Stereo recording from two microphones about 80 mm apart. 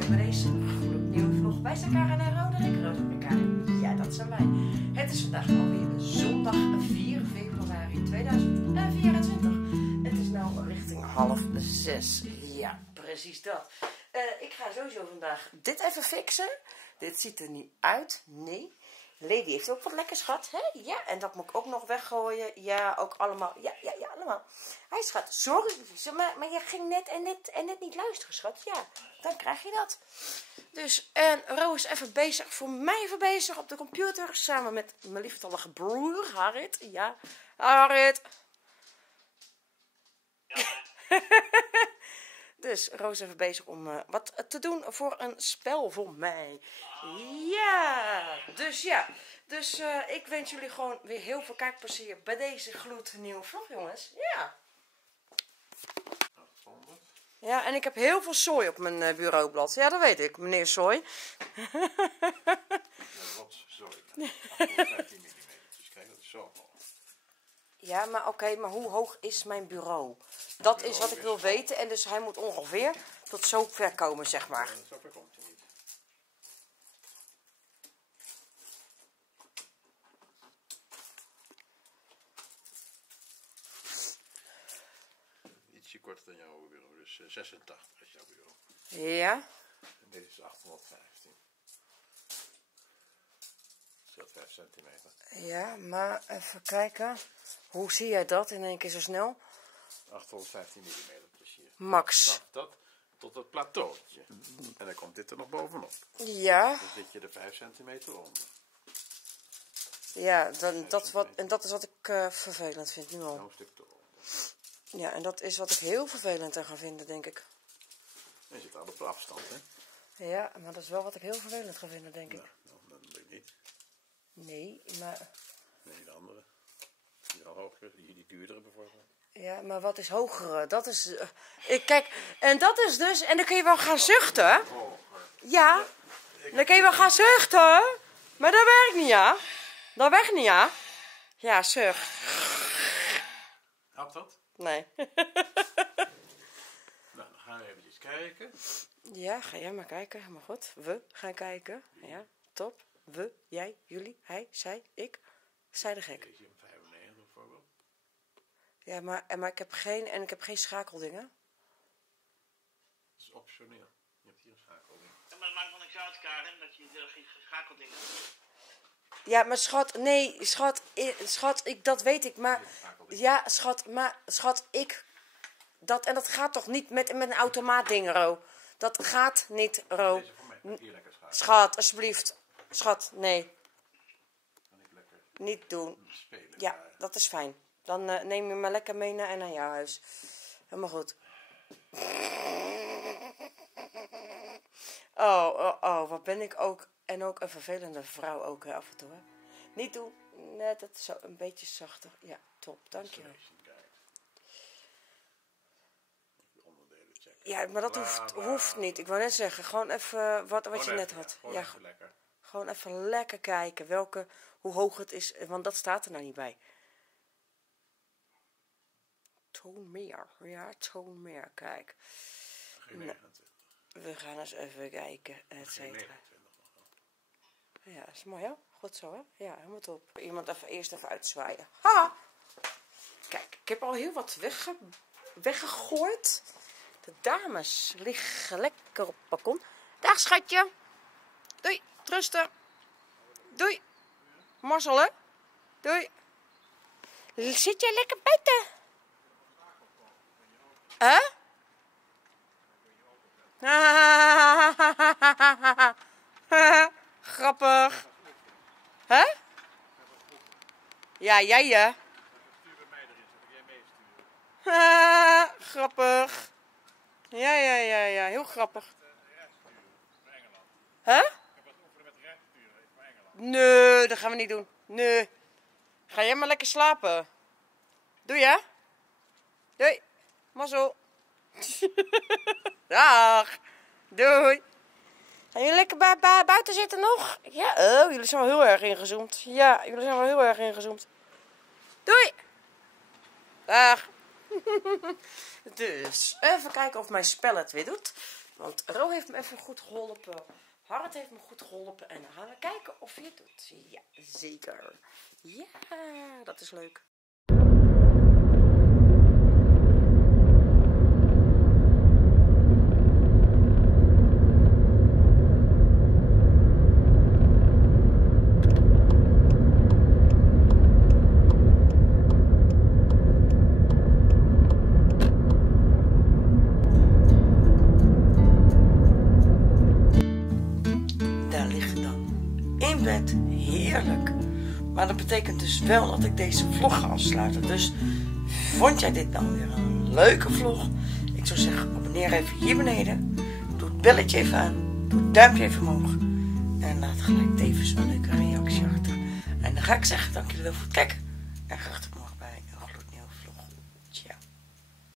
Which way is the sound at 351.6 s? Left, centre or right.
Centre.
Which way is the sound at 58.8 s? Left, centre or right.
Right.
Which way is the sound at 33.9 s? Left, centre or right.
Left.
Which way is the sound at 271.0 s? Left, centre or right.
Centre.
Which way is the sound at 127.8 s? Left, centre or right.
Right.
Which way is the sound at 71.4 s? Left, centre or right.
Centre.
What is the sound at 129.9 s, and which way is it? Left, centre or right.
Speech, left.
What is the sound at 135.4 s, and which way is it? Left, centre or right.
Speech, left.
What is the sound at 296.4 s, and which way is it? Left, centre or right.
A woman's voice, right.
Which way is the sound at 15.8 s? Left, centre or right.
Right.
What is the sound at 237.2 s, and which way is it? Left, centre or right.
Speech, centre.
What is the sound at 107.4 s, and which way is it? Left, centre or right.
Speech, right.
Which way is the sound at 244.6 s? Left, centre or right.
Centre.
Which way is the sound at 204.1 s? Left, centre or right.
Left.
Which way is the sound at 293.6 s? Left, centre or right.
Centre.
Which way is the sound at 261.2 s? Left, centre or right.
Centre.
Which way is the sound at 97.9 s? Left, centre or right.
Left.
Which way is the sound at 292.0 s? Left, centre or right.
Centre.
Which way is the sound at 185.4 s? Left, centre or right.
Left.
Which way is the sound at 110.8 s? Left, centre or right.
Left.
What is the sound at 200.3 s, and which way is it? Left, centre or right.
Speech, centre.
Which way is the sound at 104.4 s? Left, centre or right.
Right.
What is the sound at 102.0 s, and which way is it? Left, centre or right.
Speech, left.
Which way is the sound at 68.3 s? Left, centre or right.
Centre.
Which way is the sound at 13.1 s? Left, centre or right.
Centre.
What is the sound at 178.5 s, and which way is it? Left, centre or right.
Speech, left.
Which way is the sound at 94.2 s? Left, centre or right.
Right.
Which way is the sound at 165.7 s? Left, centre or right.
Centre.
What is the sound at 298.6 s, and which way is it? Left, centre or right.
Speech, left.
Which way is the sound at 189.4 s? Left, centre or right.
Left.